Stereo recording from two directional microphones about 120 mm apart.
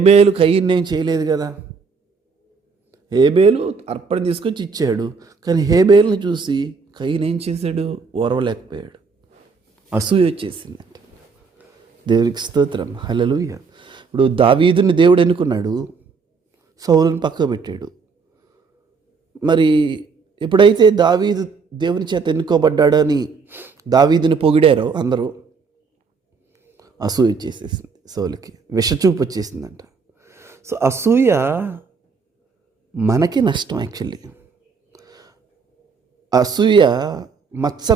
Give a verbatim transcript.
హేబేలు కయీన్ని ఏం చేయలేదు కదా. హేబేలు అర్పణ తీసుకొచ్చి ఇచ్చాడు, కానీ హేబేలుని చూసి కయీన్ ఏం చేశాడు? ఓర్వలేకపోయాడు, అసూయ వచ్చేసిందంట. దేవునికి స్తోత్రం, హల్లెలూయా. ఇప్పుడు దావీదుని దేవుడు ఎన్నుకున్నాడు, సౌలుని పక్కకు పెట్టాడు. మరి ఎప్పుడైతే దావీదు దేవుని చేత ఎన్నుకోబడ్డాడని దావీదుని పొగిడారో అందరూ, అసూయ వచ్చేసేసింది సౌలుకి, విషచూపు వచ్చేసిందంట. సో అసూయ మనకి నష్టం. యాక్చువల్లీ అసూయ మత్స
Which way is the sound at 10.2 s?
50° right (ahead or behind).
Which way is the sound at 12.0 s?
35° right (ahead or behind).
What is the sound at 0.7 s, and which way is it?
Speech, 40° right (ahead or behind).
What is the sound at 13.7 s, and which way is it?
Speech, 40° right (ahead or behind).